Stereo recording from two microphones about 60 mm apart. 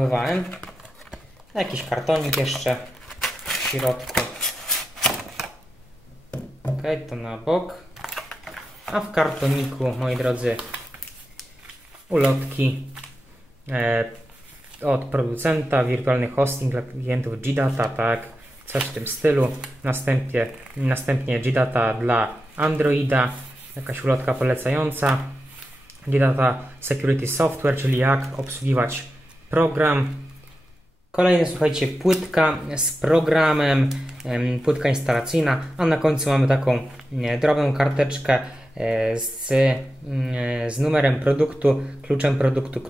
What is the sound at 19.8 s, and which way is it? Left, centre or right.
Speech, right.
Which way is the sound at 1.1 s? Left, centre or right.
Centre.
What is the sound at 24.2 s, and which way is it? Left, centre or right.
Speech, centre.